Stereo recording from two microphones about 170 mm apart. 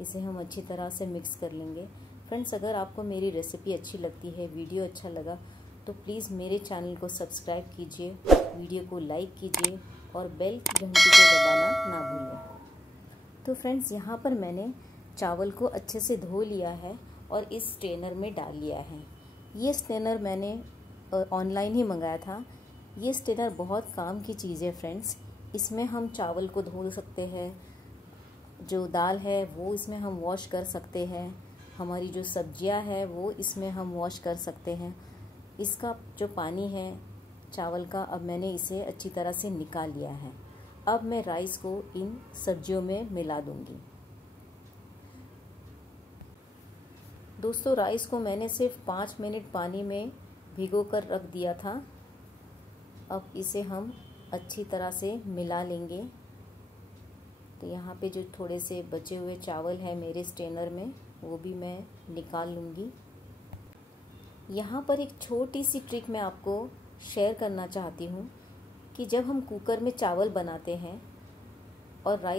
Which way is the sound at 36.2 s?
25° left (ahead or behind).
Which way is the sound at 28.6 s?
25° left (ahead or behind).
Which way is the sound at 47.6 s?
25° left (ahead or behind).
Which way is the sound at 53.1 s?
20° left (ahead or behind).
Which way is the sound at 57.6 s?
25° left (ahead or behind).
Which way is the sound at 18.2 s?
30° left (ahead or behind).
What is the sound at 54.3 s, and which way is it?
A woman's voice, 25° left (ahead or behind).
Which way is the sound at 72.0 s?
25° left (ahead or behind).